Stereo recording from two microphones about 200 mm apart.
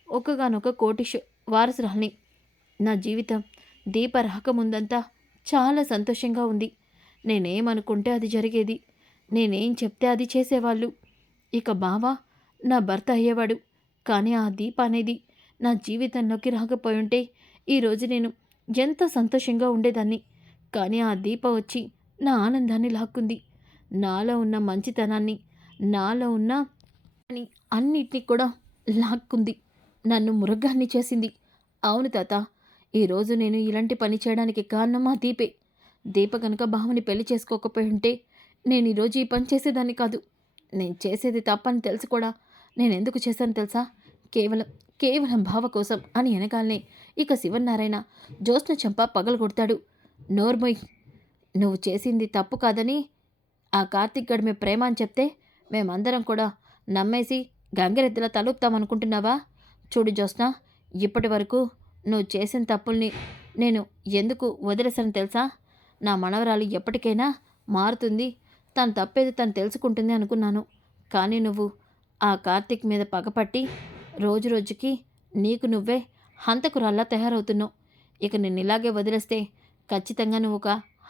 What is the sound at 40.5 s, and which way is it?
A woman's voice, 15° right (ahead or behind).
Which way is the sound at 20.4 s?
5° right (ahead or behind).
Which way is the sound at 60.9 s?
15° right (ahead or behind).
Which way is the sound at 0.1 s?
5° right (ahead or behind).